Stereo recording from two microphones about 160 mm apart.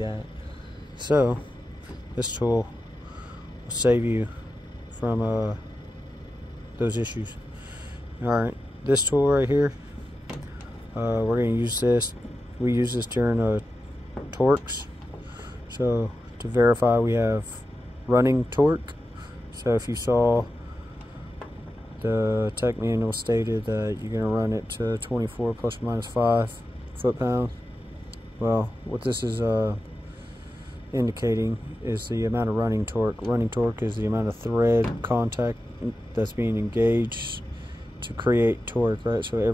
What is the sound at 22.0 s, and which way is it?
Speech, 15° right (ahead or behind).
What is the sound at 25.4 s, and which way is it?
Speech, 5° left (ahead or behind).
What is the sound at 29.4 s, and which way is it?
Speech, 15° right (ahead or behind).